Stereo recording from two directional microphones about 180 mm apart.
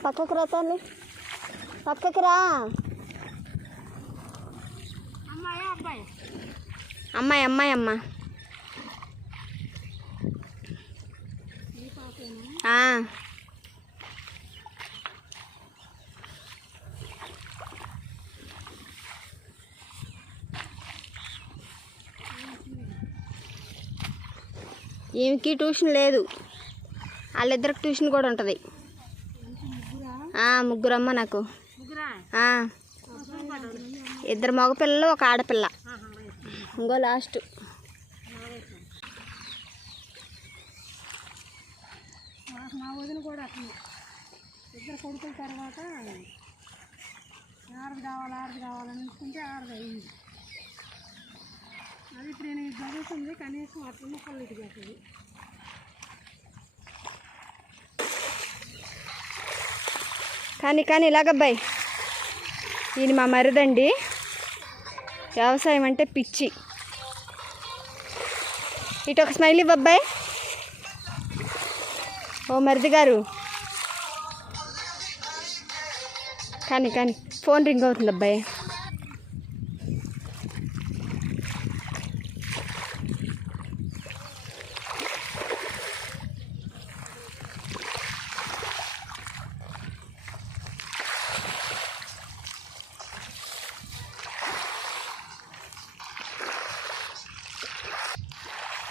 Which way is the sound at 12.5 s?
5° right (ahead or behind).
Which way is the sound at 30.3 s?
5° left (ahead or behind).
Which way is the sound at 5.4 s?
10° left (ahead or behind).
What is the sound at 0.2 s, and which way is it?
A child's voice, 20° right (ahead or behind).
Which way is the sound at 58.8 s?
5° right (ahead or behind).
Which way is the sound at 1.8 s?
20° right (ahead or behind).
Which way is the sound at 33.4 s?
Centre (ahead or behind).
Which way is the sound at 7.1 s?
Centre (ahead or behind).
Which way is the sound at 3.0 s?
40° right (ahead or behind).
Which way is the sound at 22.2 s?
Centre (ahead or behind).